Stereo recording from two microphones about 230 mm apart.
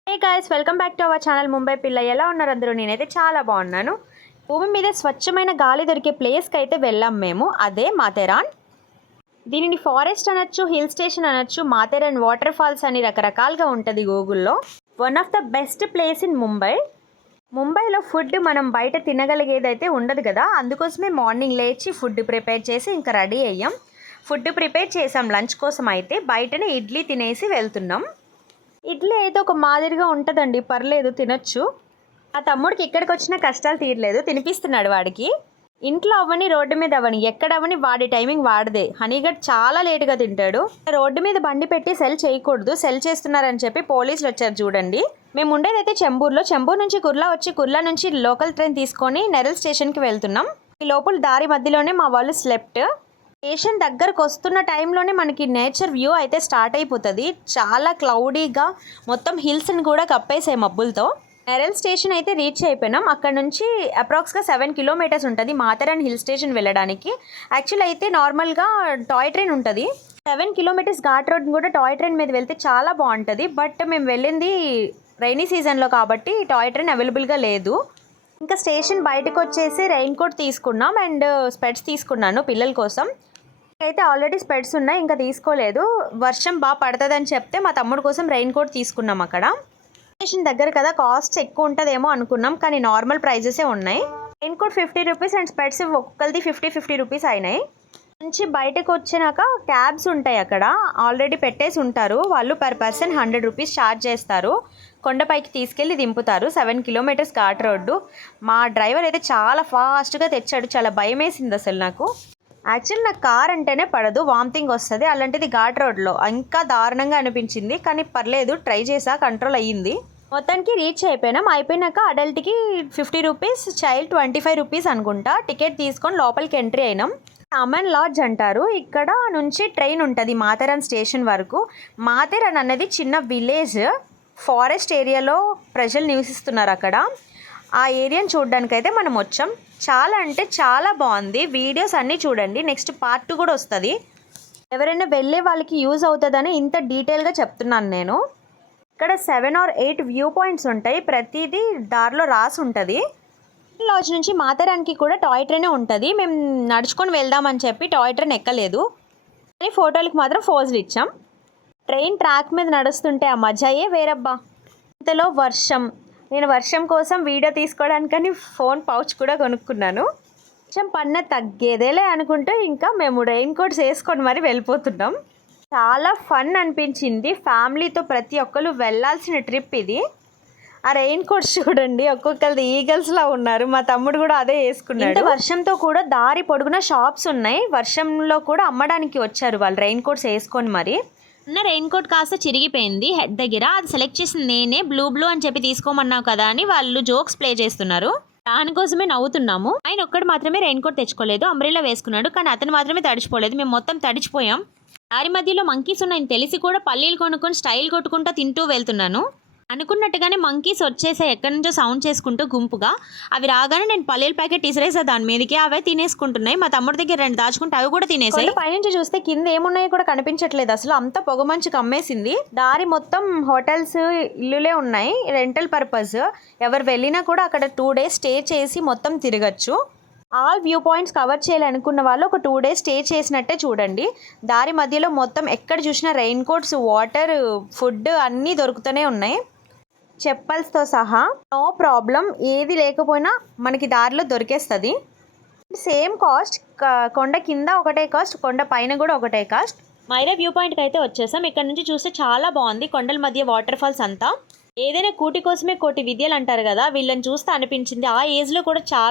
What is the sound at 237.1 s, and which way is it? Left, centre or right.
Speech, left.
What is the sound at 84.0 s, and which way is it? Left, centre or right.
A woman's voice, centre.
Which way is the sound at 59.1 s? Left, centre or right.
Centre.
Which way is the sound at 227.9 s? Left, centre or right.
Left.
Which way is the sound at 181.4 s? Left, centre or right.
Left.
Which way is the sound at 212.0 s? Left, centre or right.
Left.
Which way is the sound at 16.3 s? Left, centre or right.
Centre.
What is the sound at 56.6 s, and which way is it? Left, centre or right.
A woman's voice, left.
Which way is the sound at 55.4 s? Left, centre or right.
Left.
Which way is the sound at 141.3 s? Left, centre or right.
Centre.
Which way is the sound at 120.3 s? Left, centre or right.
Left.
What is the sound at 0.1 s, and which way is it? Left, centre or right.
A woman's voice, centre.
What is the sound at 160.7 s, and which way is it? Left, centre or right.
Speech, left.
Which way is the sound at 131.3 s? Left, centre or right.
Centre.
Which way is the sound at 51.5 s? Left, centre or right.
Left.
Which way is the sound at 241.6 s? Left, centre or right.
Centre.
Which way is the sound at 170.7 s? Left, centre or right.
Left.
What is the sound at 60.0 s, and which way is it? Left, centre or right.
A woman's voice, left.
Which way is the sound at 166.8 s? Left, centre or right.
Centre.